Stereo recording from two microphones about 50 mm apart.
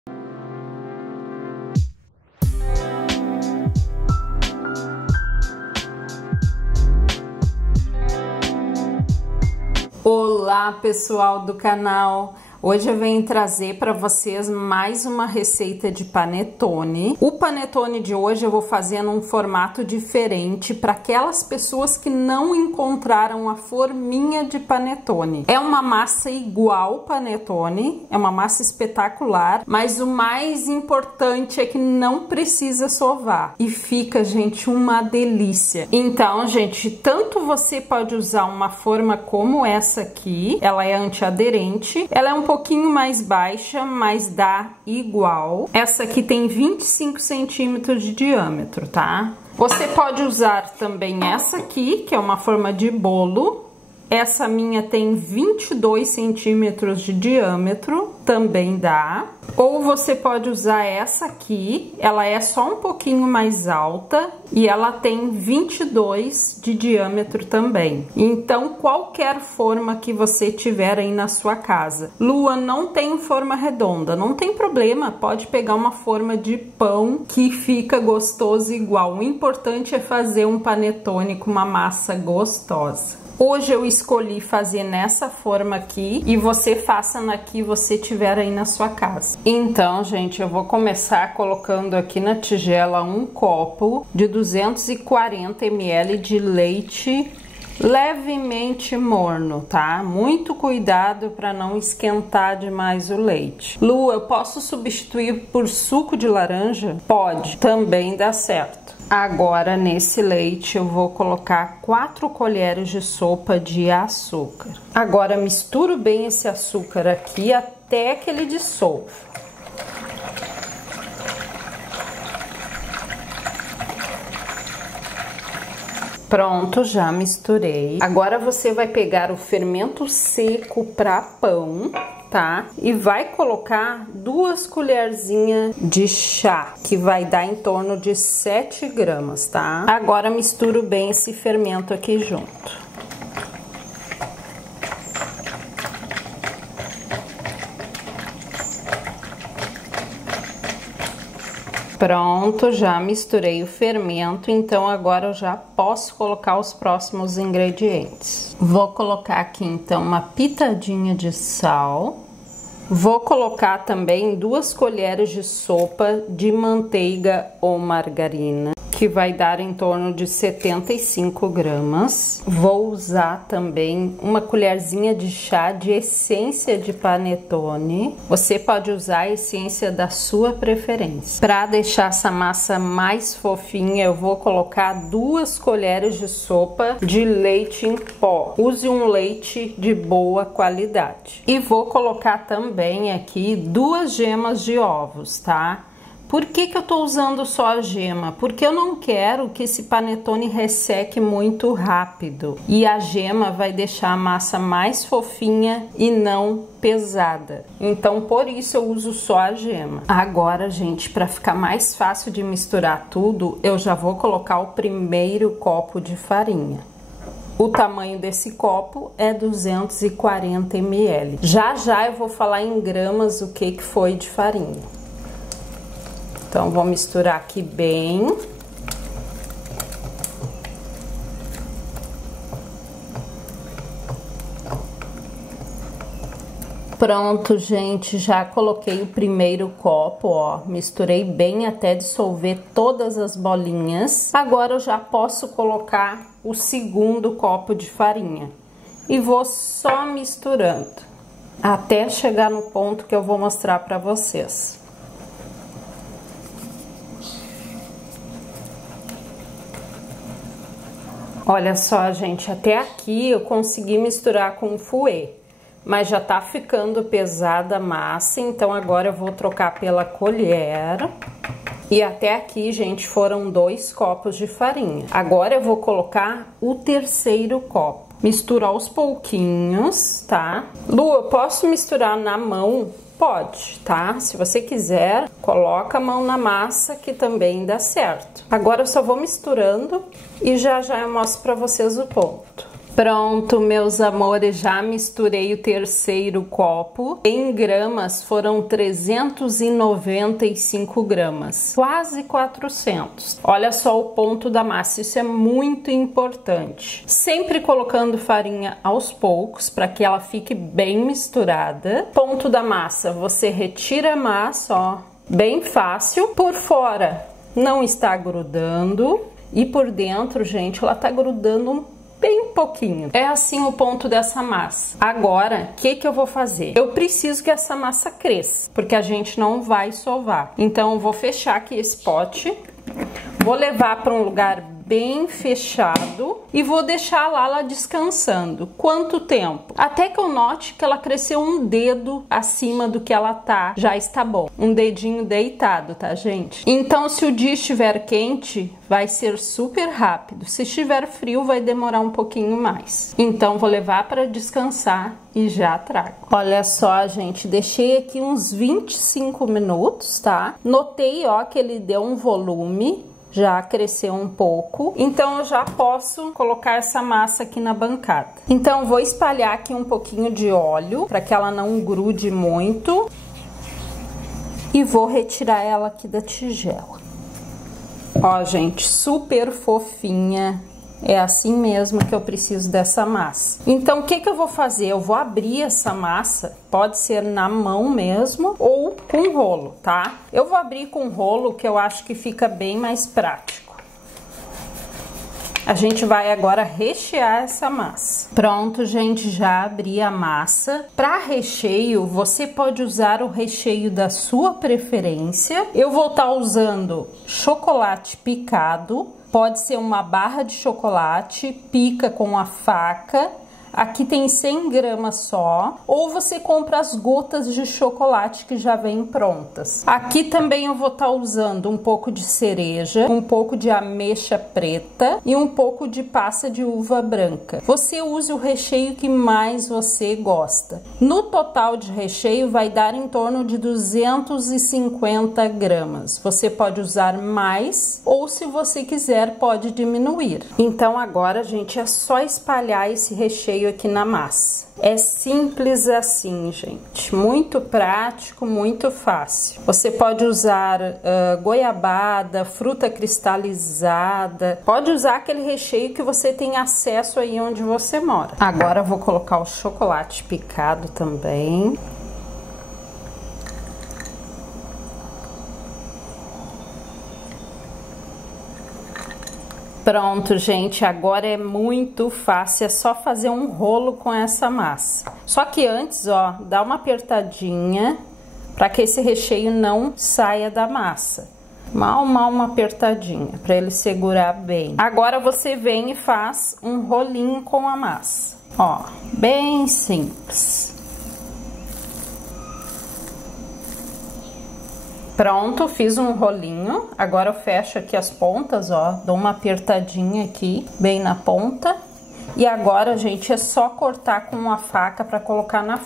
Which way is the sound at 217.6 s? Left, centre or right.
Left.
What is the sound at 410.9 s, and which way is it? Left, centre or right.
Speech, left.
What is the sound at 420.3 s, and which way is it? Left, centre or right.
A woman's voice, left.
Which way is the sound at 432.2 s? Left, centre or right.
Left.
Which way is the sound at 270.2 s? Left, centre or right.
Left.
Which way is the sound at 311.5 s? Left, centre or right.
Left.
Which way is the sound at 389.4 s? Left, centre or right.
Left.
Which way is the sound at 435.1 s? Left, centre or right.
Left.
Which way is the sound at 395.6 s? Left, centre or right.
Left.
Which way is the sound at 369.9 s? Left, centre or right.
Left.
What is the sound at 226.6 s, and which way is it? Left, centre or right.
Speech, left.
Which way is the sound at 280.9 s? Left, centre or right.
Left.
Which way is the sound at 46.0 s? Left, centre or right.
Right.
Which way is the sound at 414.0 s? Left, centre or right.
Left.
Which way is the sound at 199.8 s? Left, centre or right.
Left.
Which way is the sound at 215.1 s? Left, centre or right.
Left.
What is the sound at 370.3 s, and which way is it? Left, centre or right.
A woman's voice, left.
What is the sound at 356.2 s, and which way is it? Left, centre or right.
Speech, left.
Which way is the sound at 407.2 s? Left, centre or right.
Left.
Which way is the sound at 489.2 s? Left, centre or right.
Left.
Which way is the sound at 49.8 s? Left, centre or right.
Centre.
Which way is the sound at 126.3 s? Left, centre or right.
Left.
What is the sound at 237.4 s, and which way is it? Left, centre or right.
A woman's voice, left.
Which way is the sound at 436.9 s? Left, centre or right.
Left.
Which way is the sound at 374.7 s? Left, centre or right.
Left.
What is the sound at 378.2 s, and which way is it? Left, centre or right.
A woman's voice, left.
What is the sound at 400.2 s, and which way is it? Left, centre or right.
A woman's voice, left.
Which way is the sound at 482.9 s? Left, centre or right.
Left.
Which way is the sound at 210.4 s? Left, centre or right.
Left.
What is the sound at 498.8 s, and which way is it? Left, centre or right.
Speech, left.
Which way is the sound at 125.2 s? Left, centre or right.
Right.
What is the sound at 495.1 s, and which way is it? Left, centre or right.
A woman's voice, left.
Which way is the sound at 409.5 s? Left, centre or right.
Left.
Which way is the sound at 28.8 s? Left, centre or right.
Left.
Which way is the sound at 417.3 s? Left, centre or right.
Left.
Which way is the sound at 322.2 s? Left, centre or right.
Left.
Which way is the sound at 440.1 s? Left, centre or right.
Left.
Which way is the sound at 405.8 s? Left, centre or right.
Left.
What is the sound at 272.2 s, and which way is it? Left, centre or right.
Speech, left.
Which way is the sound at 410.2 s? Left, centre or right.
Left.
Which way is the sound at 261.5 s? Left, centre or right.
Left.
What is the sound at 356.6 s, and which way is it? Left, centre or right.
A woman's voice, left.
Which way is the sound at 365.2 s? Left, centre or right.
Left.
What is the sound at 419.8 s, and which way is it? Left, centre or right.
A woman's voice, left.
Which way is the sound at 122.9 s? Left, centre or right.
Right.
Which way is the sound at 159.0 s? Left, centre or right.
Centre.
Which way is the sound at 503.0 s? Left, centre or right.
Left.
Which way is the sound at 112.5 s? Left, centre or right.
Left.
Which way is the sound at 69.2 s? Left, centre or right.
Right.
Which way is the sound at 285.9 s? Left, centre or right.
Left.